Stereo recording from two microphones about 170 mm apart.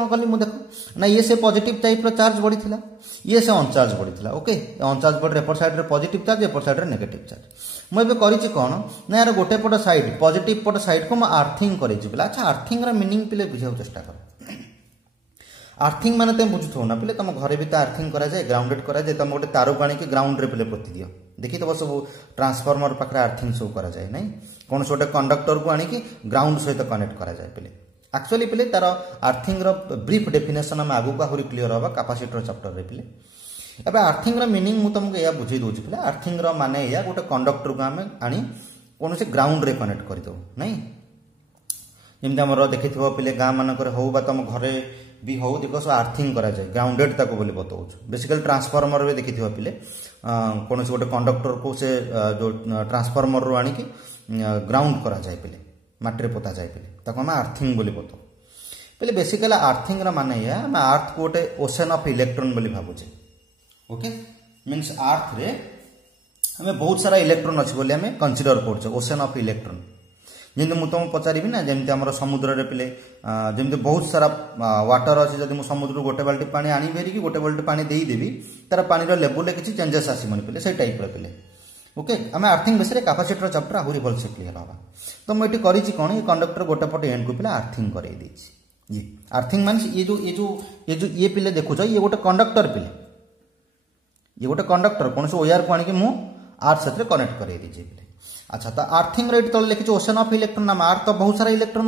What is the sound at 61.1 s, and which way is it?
A man's voice, 20° right (ahead or behind).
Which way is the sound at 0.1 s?
25° right (ahead or behind).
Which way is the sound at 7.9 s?
25° right (ahead or behind).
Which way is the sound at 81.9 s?
20° right (ahead or behind).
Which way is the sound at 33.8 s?
30° right (ahead or behind).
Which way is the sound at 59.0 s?
25° right (ahead or behind).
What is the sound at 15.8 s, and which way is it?
A man's voice, 25° right (ahead or behind).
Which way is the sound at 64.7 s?
35° right (ahead or behind).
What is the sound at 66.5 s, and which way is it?
A man's voice, 30° right (ahead or behind).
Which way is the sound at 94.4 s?
20° right (ahead or behind).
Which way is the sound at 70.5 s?
15° right (ahead or behind).